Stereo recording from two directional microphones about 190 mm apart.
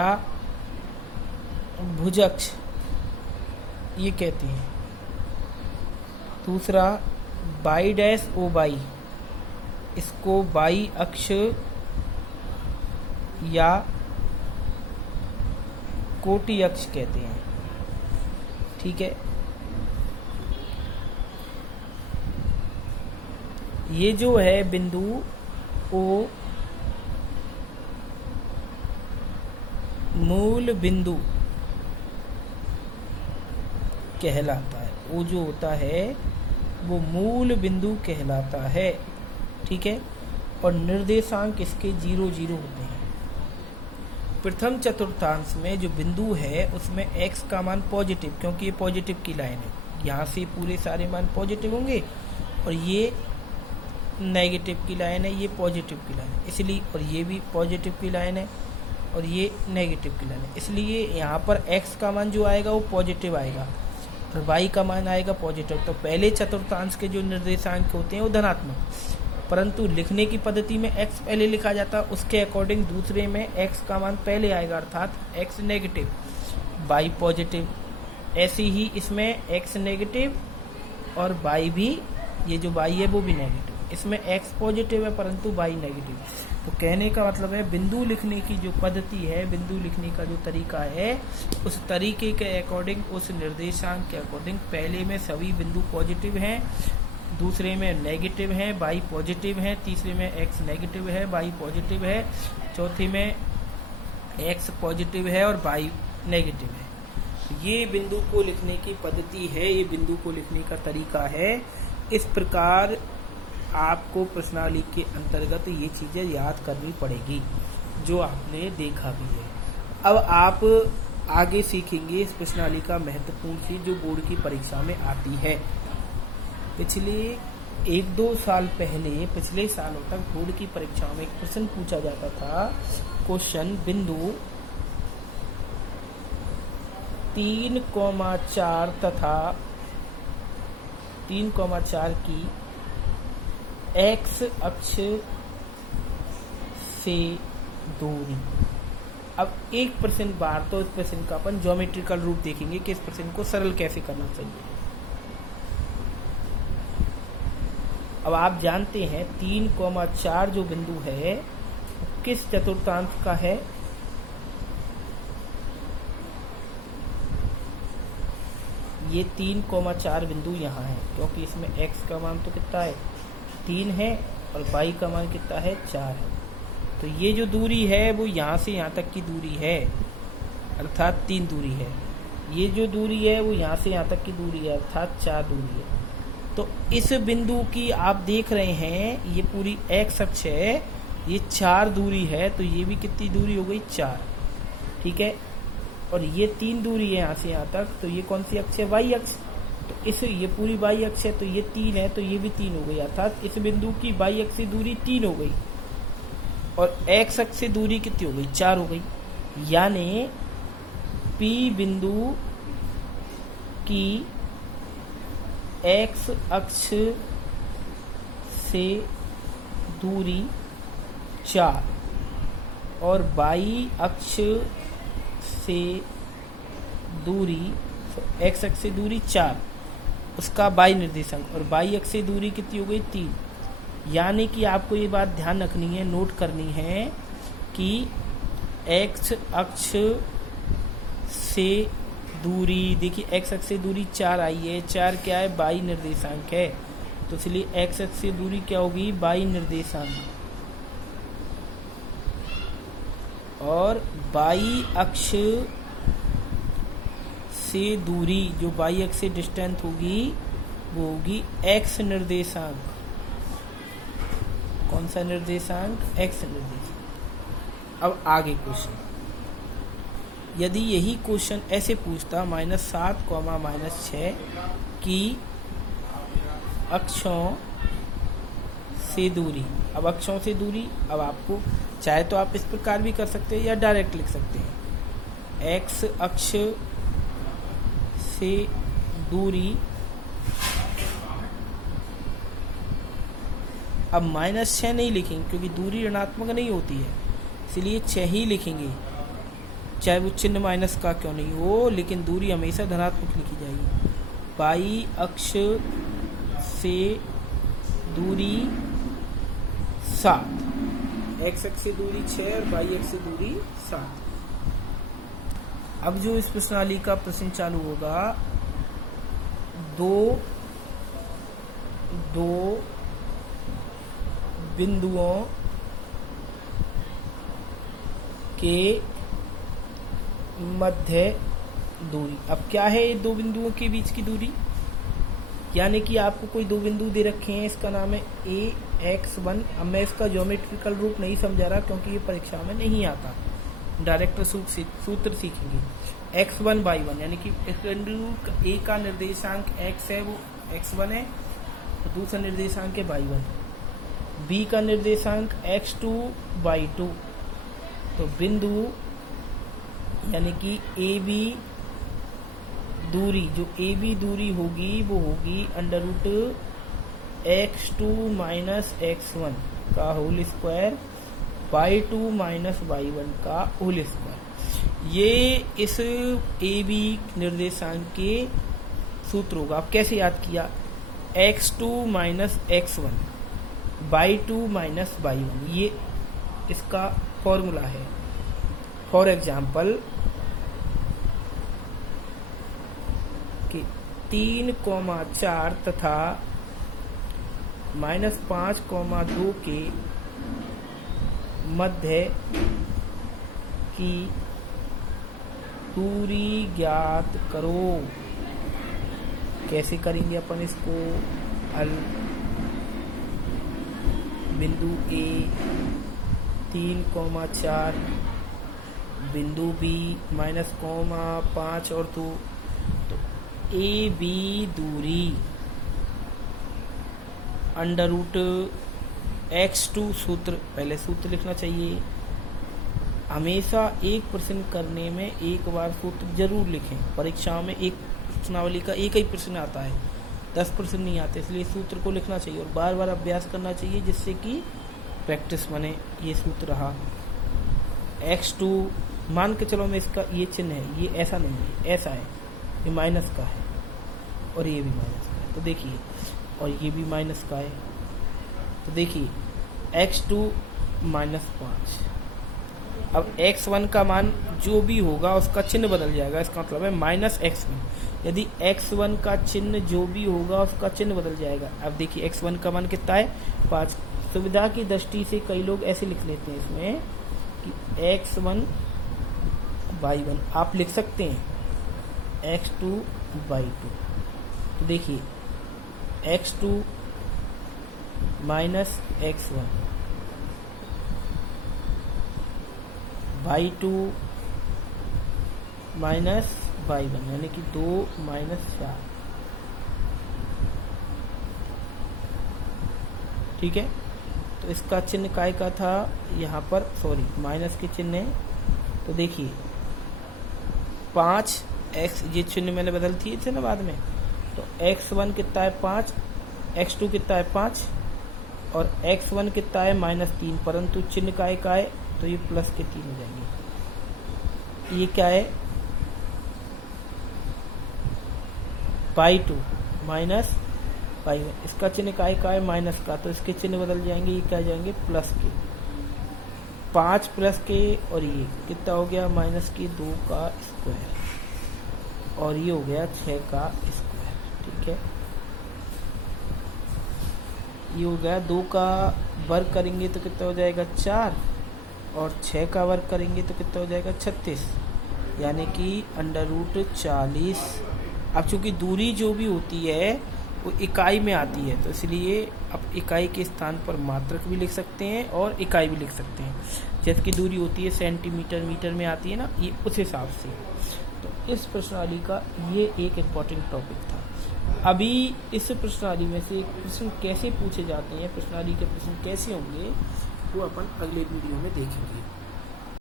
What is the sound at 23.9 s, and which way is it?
Speech, 5° left (ahead or behind).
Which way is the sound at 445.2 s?
5° right (ahead or behind).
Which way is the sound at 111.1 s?
20° right (ahead or behind).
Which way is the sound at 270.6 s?
Centre (ahead or behind).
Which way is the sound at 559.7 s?
Centre (ahead or behind).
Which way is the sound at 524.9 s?
10° right (ahead or behind).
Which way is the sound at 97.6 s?
Centre (ahead or behind).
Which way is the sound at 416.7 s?
10° right (ahead or behind).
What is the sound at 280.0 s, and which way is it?
Speech, centre (ahead or behind).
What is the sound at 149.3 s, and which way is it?
Speech, 5° right (ahead or behind).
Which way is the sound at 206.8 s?
5° right (ahead or behind).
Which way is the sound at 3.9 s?
Centre (ahead or behind).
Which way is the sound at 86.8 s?
15° right (ahead or behind).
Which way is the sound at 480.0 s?
15° right (ahead or behind).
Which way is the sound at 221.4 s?
5° right (ahead or behind).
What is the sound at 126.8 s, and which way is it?
Speech, 10° right (ahead or behind).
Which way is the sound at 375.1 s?
5° right (ahead or behind).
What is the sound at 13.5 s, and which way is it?
Speech, centre (ahead or behind).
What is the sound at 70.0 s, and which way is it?
Speech, 5° right (ahead or behind).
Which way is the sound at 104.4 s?
5° right (ahead or behind).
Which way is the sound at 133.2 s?
10° right (ahead or behind).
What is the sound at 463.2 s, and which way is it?
Speech, 5° right (ahead or behind).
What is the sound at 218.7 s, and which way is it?
Speech, 10° right (ahead or behind).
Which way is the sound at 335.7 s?
10° right (ahead or behind).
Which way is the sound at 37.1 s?
Centre (ahead or behind).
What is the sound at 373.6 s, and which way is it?
Speech, 10° right (ahead or behind).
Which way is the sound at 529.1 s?
10° right (ahead or behind).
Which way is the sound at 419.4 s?
10° right (ahead or behind).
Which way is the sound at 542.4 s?
10° right (ahead or behind).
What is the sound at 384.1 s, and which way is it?
Speech, 10° right (ahead or behind).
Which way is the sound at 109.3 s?
30° right (ahead or behind).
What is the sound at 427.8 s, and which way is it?
Speech, 5° right (ahead or behind).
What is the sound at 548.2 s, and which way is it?
Speech, 5° right (ahead or behind).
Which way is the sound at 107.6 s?
10° right (ahead or behind).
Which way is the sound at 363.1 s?
10° right (ahead or behind).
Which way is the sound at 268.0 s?
5° right (ahead or behind).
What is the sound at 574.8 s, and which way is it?
Speech, 5° right (ahead or behind).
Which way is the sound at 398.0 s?
10° right (ahead or behind).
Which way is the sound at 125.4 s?
20° right (ahead or behind).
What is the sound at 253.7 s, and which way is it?
Speech, centre (ahead or behind).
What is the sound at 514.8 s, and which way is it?
Speech, 10° right (ahead or behind).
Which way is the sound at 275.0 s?
Centre (ahead or behind).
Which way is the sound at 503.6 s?
10° right (ahead or behind).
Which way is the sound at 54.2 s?
Centre (ahead or behind).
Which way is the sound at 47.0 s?
Centre (ahead or behind).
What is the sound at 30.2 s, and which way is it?
Speech, 5° left (ahead or behind).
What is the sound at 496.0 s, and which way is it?
Speech, 10° right (ahead or behind).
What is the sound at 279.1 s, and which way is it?
Speech, centre (ahead or behind).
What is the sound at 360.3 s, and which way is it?
Speech, 10° right (ahead or behind).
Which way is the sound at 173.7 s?
10° right (ahead or behind).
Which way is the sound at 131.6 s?
10° right (ahead or behind).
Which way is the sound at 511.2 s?
5° right (ahead or behind).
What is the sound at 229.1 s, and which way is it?
Speech, centre (ahead or behind).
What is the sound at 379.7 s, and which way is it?
Speech, 10° right (ahead or behind).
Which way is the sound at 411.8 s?
15° right (ahead or behind).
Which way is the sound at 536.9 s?
10° right (ahead or behind).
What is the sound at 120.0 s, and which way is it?
Speech, 15° right (ahead or behind).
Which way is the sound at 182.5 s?
5° right (ahead or behind).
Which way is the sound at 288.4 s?
5° right (ahead or behind).